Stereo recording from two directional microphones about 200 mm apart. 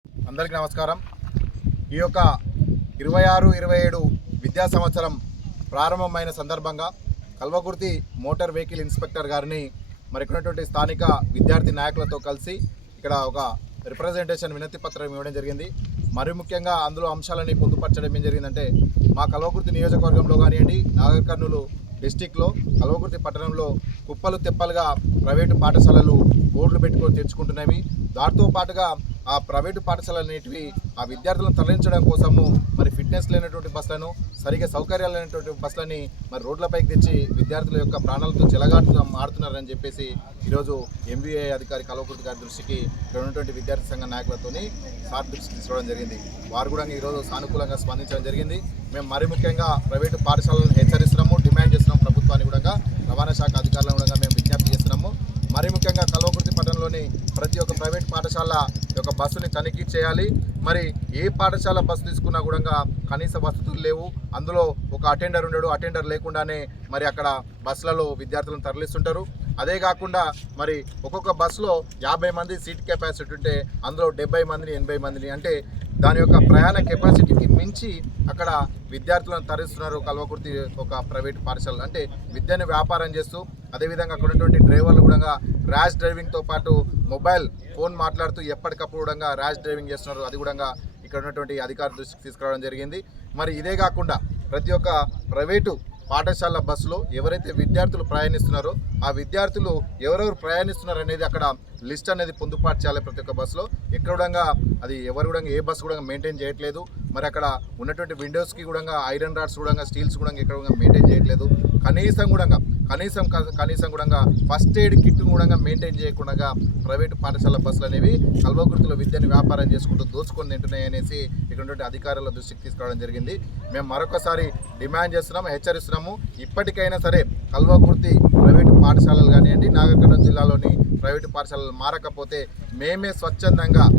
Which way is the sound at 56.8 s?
5° left (ahead or behind).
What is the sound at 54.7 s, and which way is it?
Vehicle, 5° left (ahead or behind).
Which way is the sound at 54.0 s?
5° right (ahead or behind).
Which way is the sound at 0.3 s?
5° right (ahead or behind).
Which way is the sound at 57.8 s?
5° left (ahead or behind).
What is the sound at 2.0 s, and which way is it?
Speech, 5° right (ahead or behind).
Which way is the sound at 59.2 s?
5° left (ahead or behind).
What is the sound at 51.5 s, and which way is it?
Vehicle, centre (ahead or behind).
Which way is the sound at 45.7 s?
Centre (ahead or behind).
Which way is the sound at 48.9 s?
5° left (ahead or behind).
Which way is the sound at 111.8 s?
Centre (ahead or behind).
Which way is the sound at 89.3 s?
Centre (ahead or behind).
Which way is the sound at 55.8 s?
35° right (ahead or behind).